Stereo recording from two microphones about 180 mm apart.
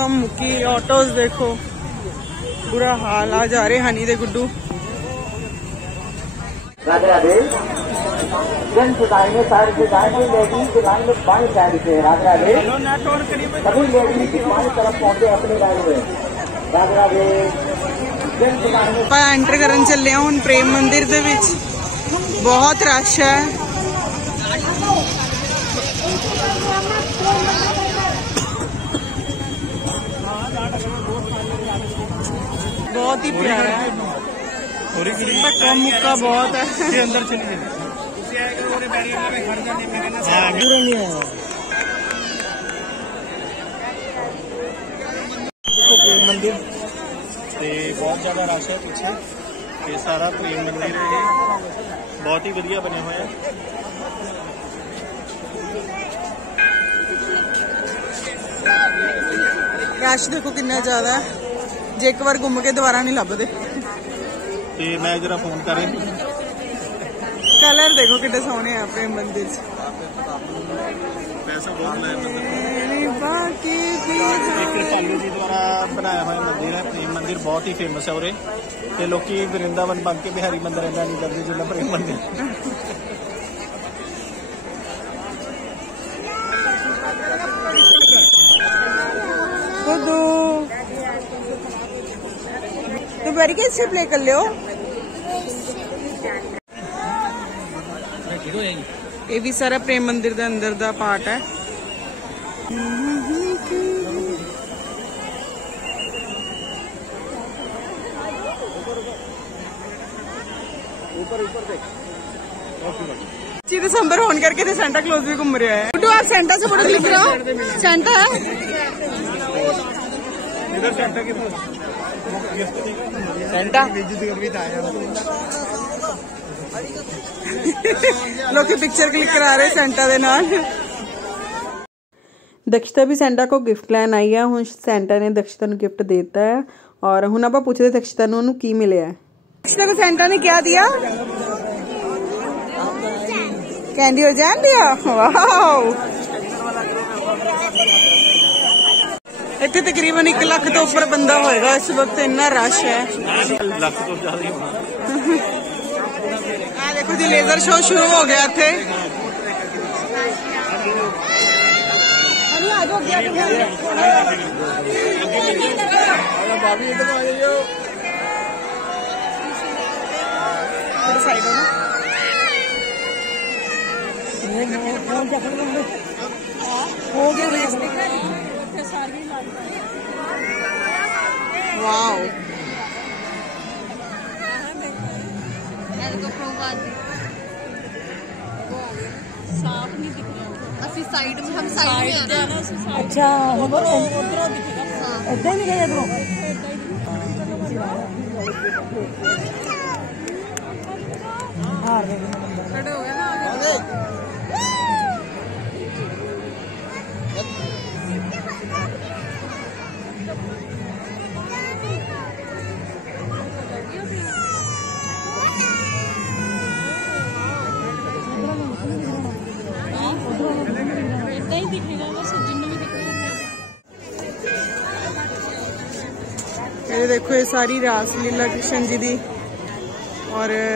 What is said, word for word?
की ऑटोज देखो बुरा हाल आ जा रहे हनी दे गुड्डू राधे राधे जन सुधाई में सारे से जाएंगे लेडीज की लाइन में पानी जा रही है राधे राधे सभी लेडीज की पानी तरफ पहुंचे अपनी लाइन में राधे राधे जन सुधाई में एंटर करन चले हूं प्रेम मंदिर दे विच बहुत रश है बहुत ही प्यारा है पक्का मुक्का बहुत है अंदर चलिए प्रेम मंदिर बहुत ज्यादा रश है पीछे ये सारा प्रेम मंदिर है बहुत ही बढ़िया बने हुए हैं रश देखो कितना ज्यादा है जे एक बार घूम के दोबारा नहीं लभदे ते मैं जरा फोन करें कलर देखो कितने सोहने हैं प्रेम मंदिर पैसा बहुत बाकी पालू जी द्वारा बनाया हुआ मंदिर है प्रेम मंदिर बहुत ही फेमस है उरे ते लोकी वृंदावन बन के बिहारी मंदिर इन्ना नहीं करते जिन्ना प्रेम मंदिर तो बैरी कैसे प्ले कर लो ये भी सारा प्रेम मंदिर के अंदर का पार्ट है दिसंबर होने करके तो सेंटा क्लॉज भी घूम रहा है तो आप सेंटा से फोटो क्लिक कराओ सेंटा है इधर सेंटा की सेंटा लोग पिक्चर क्लिक करा रहे सेंटा दे नाल दक्षिता भी सेंटा को गिफ्ट लैन आई है हुण सेंटा ने दक्षिता नूं गिफ्ट देता है और हुण आपां पुछदे दक्षिता नूं उहनूं की मिलिया है दक्षिता को सेंटा ने क्या दिया कैंडी और जैम दिया वाओ इतने तकरीबन एक लाख तो ऊपर बंदा होएगा इस वक्त इतना रश है लाख तो ज्यादा ही होना आ देखो जी लेजर शो शुरू हो गया थे हो गया वाओ साफ नहीं दिख रहा असि साइड में हम साइड में आना अच्छा उधर उधर दिखेगा इधर नहीं गया इधर हां खड़े हो गए ना आगे ये देखो ये सारी रासलीला कृष्ण जी दी और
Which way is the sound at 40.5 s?
35° right (ahead or behind).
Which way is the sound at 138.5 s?
10° left (ahead or behind).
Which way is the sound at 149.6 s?
5° right (ahead or behind).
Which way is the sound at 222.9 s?
45° left (ahead or behind).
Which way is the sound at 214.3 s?
35° left (ahead or behind).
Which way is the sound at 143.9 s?
15° right (ahead or behind).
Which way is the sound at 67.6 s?
20° right (ahead or behind).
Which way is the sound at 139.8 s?
10° right (ahead or behind).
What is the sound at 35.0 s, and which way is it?
Speech, 65° right (ahead or behind).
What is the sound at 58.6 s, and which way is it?
Speech, 20° right (ahead or behind).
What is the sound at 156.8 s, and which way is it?
Speech, 5° right (ahead or behind).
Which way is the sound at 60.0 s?
20° right (ahead or behind).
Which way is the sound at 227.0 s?
10° right (ahead or behind).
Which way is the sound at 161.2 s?
25° right (ahead or behind).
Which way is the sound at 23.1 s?
Centre (ahead or behind).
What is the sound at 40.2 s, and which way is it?
Speech, 50° right (ahead or behind).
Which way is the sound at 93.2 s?
10° right (ahead or behind).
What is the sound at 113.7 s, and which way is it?
A man's voice, 5° right (ahead or behind).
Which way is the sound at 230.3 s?
5° right (ahead or behind).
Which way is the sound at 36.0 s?
Centre (ahead or behind).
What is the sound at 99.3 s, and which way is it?
A man's voice, centre (ahead or behind).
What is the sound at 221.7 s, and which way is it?
Music, 65° right (ahead or behind).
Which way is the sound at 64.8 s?
10° right (ahead or behind).